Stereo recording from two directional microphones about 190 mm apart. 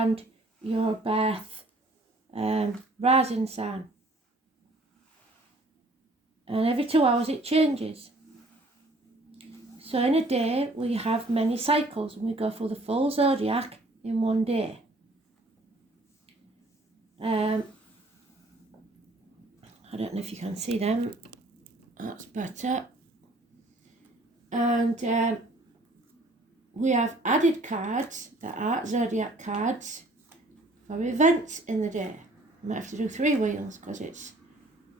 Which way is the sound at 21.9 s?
45° right (ahead or behind).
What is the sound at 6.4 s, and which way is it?
Speech, 30° right (ahead or behind).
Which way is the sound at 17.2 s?
30° right (ahead or behind).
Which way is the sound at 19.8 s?
35° right (ahead or behind).